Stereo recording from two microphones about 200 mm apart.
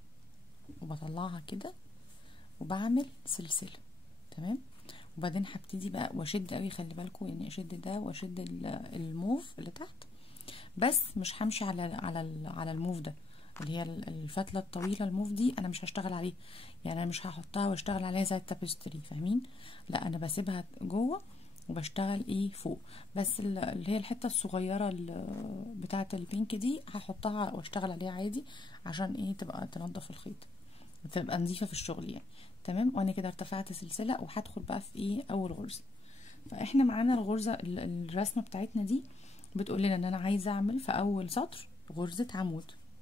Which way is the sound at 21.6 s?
30° left (ahead or behind).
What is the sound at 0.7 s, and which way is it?
A woman's voice, 25° left (ahead or behind).